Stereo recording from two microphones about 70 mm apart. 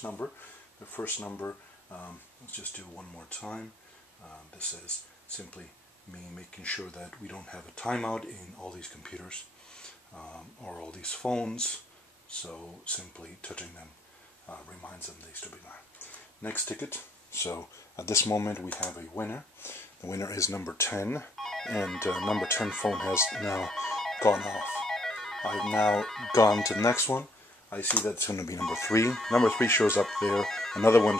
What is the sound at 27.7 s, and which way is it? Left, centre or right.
Speech, left.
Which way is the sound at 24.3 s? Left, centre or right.
Centre.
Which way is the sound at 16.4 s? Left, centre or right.
Left.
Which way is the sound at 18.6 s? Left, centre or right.
Left.